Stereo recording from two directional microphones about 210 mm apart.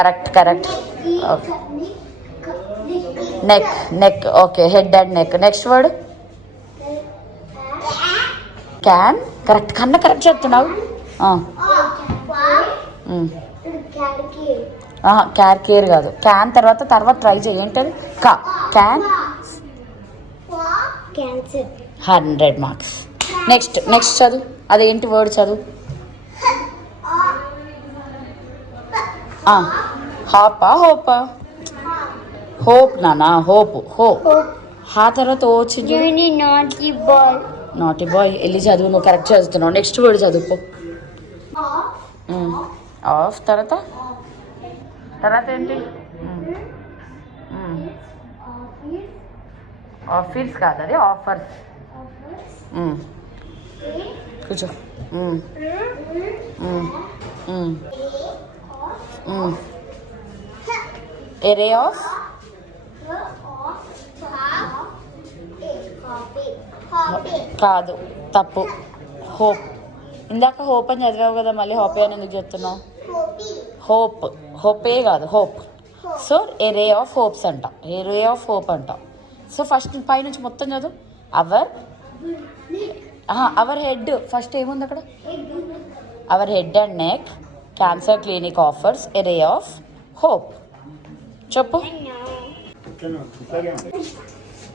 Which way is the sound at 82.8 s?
20° left (ahead or behind).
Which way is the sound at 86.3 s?
20° left (ahead or behind).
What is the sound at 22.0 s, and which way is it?
Speech, 25° left (ahead or behind).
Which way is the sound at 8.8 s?
15° left (ahead or behind).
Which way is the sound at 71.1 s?
30° left (ahead or behind).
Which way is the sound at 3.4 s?
15° left (ahead or behind).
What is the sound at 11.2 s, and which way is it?
A woman's voice, 15° left (ahead or behind).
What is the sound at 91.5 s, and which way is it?
A woman's voice, 25° left (ahead or behind).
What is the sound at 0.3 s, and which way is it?
A woman's voice, 15° left (ahead or behind).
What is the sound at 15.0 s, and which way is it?
A woman's voice, 15° left (ahead or behind).